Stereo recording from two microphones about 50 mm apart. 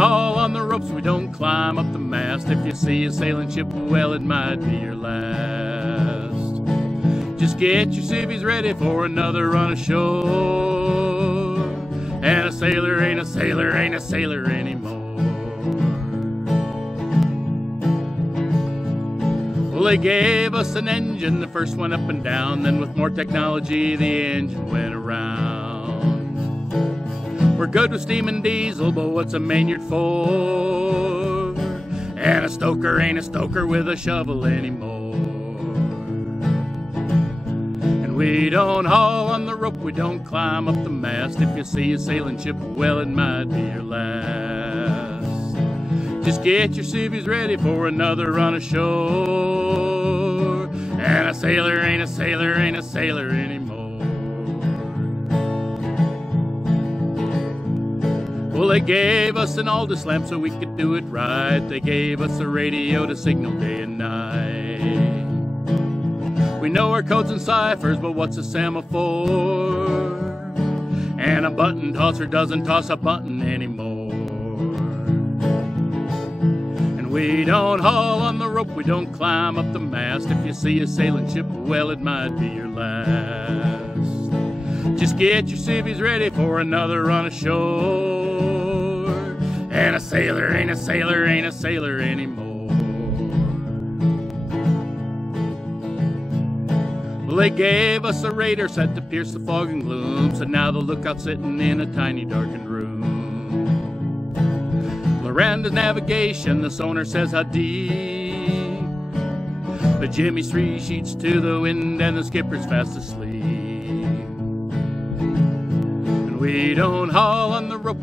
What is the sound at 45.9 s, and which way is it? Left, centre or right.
Music, centre.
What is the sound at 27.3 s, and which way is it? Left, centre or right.
Music, centre.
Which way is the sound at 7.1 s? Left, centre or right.
Centre.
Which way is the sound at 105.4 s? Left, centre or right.
Centre.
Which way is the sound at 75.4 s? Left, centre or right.
Centre.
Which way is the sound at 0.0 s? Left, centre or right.
Centre.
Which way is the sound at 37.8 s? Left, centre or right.
Centre.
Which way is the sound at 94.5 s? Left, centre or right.
Centre.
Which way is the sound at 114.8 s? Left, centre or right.
Centre.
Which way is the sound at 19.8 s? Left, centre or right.
Centre.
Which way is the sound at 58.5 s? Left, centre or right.
Centre.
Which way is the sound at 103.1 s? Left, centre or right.
Centre.